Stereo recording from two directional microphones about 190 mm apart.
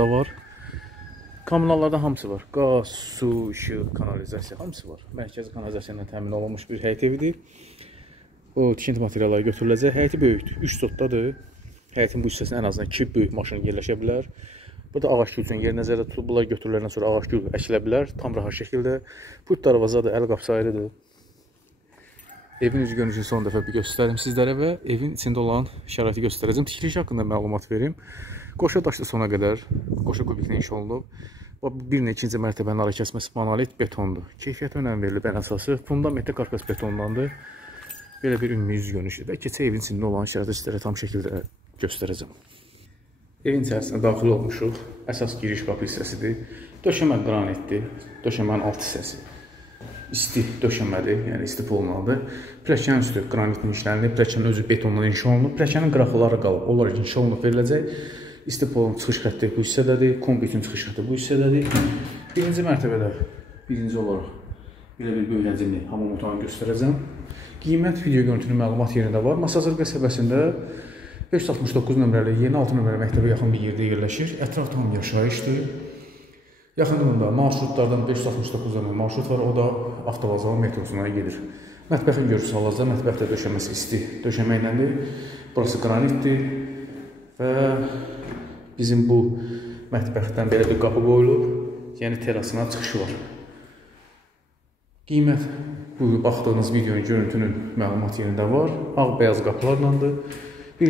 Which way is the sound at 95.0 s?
25° right (ahead or behind).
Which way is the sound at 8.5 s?
45° right (ahead or behind).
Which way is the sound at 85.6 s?
15° right (ahead or behind).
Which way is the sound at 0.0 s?
30° right (ahead or behind).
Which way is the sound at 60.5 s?
10° right (ahead or behind).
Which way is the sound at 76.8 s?
50° right (ahead or behind).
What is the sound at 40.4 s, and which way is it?
A man's voice, 20° right (ahead or behind).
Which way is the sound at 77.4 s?
30° right (ahead or behind).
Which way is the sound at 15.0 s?
15° right (ahead or behind).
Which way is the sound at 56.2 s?
20° right (ahead or behind).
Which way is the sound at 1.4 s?
Centre (ahead or behind).